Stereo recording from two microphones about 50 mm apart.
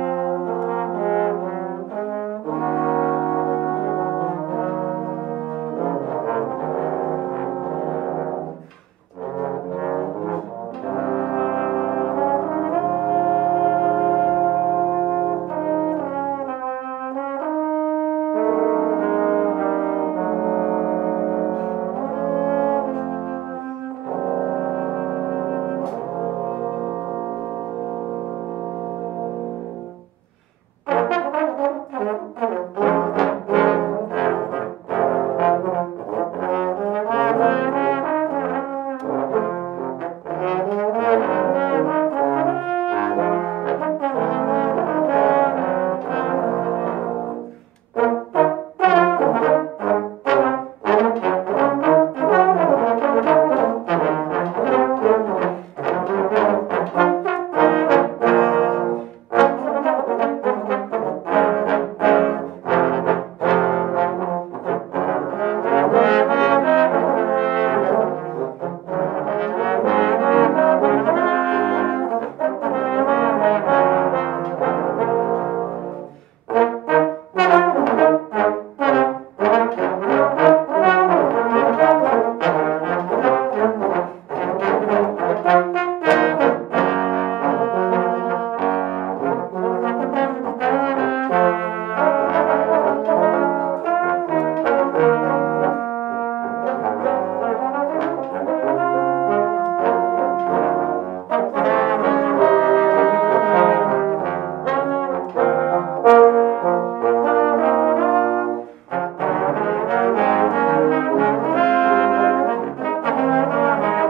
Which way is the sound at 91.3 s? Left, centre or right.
Centre.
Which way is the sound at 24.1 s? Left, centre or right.
Centre.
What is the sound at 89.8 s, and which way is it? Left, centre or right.
Brass instrument, centre.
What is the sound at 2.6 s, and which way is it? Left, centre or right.
Brass instrument, centre.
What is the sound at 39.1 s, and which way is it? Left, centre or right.
Brass instrument, centre.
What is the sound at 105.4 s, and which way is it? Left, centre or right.
Brass instrument, centre.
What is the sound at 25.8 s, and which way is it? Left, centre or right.
Brass instrument, centre.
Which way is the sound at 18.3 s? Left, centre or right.
Centre.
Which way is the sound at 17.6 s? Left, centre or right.
Centre.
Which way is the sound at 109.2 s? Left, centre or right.
Centre.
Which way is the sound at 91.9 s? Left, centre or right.
Centre.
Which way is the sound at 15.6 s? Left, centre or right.
Centre.